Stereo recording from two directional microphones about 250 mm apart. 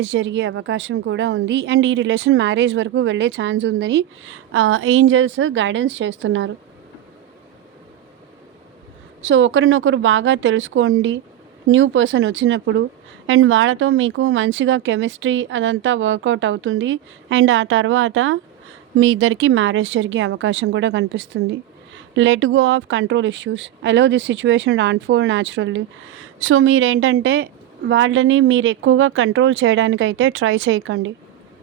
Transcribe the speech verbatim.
జరిగే అవకాశం కూడా ఉంది. అండ్ ఈ రిలేషన్ మ్యారేజ్ వరకు వెళ్ళే ఛాన్స్ ఉందని ఏంజల్స్ గైడెన్స్ చేస్తున్నారు. సో ఒకరినొకరు బాగా తెలుసుకోండి న్యూ పర్సన్ వచ్చినప్పుడు. అండ్ వాళ్ళతో మీకు మంచిగా కెమిస్ట్రీ అదంతా వర్కౌట్ అవుతుంది. అండ్ ఆ తర్వాత మీ ఇద్దరికి మ్యారేజ్ జరిగే అవకాశం కూడా కనిపిస్తుంది. Let go of control issues, allow this situation unfold naturally. So మీరేంటంటే వాళ్ళని మీరు ఎక్కువగా కంట్రోల్ చేయడానికైతే ట్రై చేయకండి.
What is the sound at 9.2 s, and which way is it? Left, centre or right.
A woman's voice, right.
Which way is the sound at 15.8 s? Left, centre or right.
Right.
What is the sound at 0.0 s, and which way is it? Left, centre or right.
A woman's voice, right.